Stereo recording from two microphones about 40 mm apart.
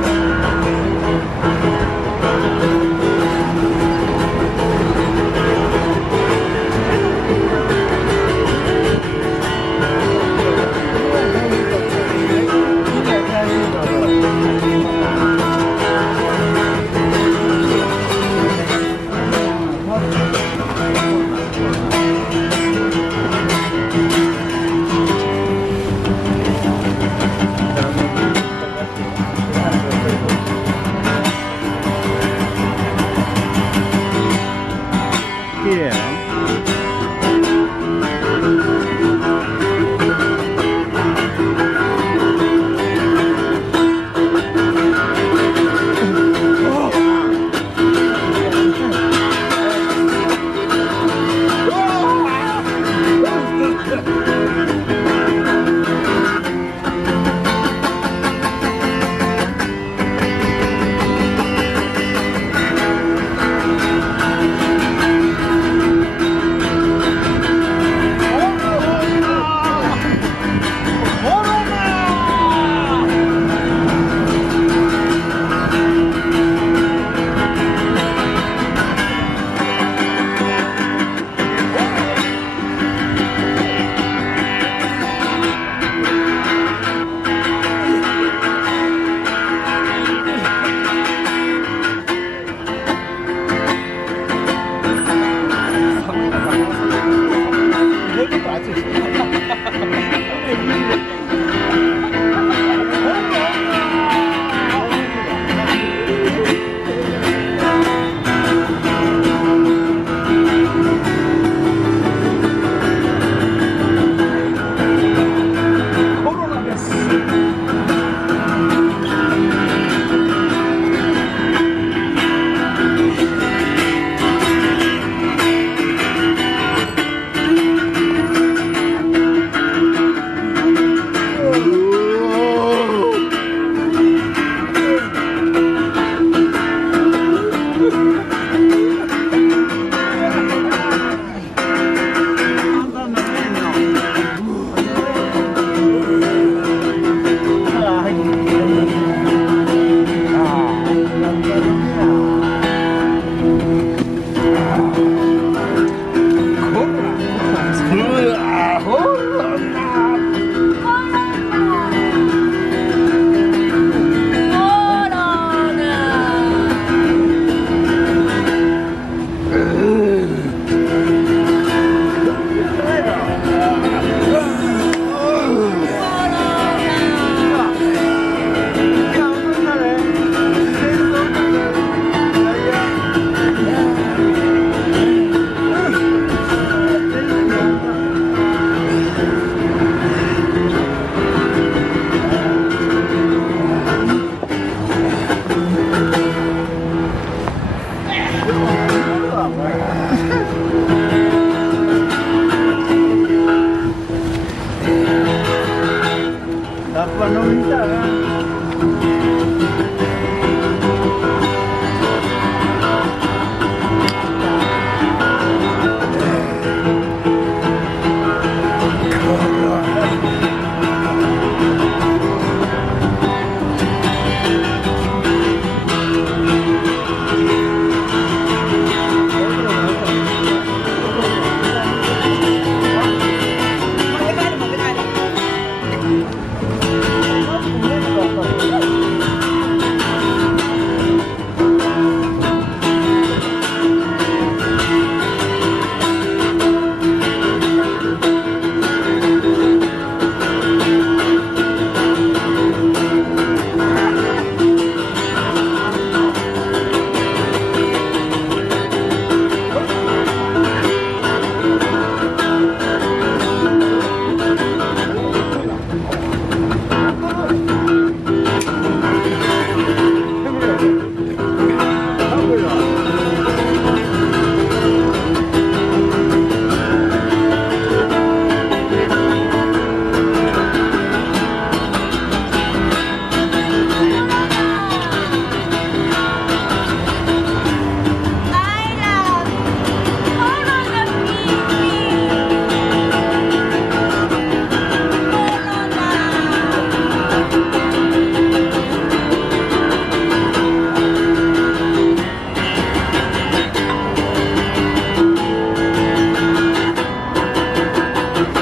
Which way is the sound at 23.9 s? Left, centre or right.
Left.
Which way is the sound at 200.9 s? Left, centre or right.
Centre.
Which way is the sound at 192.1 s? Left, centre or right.
Left.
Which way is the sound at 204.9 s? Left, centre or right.
Centre.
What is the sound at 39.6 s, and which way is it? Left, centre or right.
Music, centre.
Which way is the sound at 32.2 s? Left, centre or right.
Centre.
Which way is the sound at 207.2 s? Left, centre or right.
Centre.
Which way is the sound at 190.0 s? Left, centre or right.
Centre.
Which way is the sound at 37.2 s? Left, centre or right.
Left.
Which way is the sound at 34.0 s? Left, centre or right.
Left.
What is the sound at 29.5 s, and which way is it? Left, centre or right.
Music, left.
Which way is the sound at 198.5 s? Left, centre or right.
Centre.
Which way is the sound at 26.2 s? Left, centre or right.
Left.